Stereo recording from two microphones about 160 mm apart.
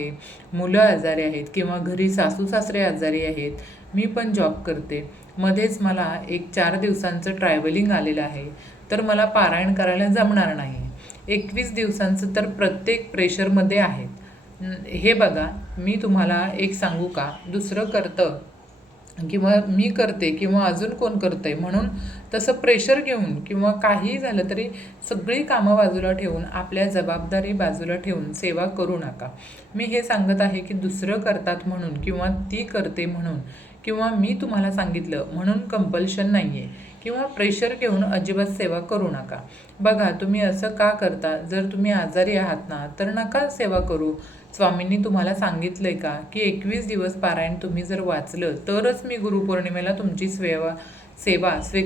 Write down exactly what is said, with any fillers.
मुलं आजारी आहेत किंवा घरी सासू सासरे आजारी आहेत, मी पण जॉब करते, मध्येच मला एक चार दिवसांचं ट्रॅव्हलिंग आलेलं आहे, तर मला पारायण करायला जमणार नाही. एकवीस दिवसांचं तर प्रत्येक प्रेशरमध्ये आहेत. हे बघा, मी तुम्हाला एक सांगू का, दुसरं करतं किंवा मी करते किंवा अजून कोण करतं आहे म्हणून तसं प्रेशर घेऊन किंवा काही झालं तरी सगळी कामं बाजूला ठेवून, आपल्या जबाबदारी बाजूला ठेवून सेवा करू नका. मी हे सांगत आहे की दुसरं करतात म्हणून किंवा ती करते म्हणून किंवा मी तुम्हाला सांगितलं म्हणून कंपल्शन नाही आहे किंवा प्रेशर घेऊन अजिबात सेवा करू नका. बघा, तुम्ही असं का करता? जर तुम्ही आजारी आहात ना, तर नका सेवा करू. स्वामींनी तुम्हाला सांगितलं आहे का की एकवीस दिवस पारायण तुम्ही जर वाचलं तरच मी गुरुपौर्णिमेला तुमची सेवा सेवा स्वी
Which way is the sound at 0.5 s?
15° left (ahead or behind).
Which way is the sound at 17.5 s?
5° left (ahead or behind).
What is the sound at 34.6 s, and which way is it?
A woman's voice, 15° left (ahead or behind).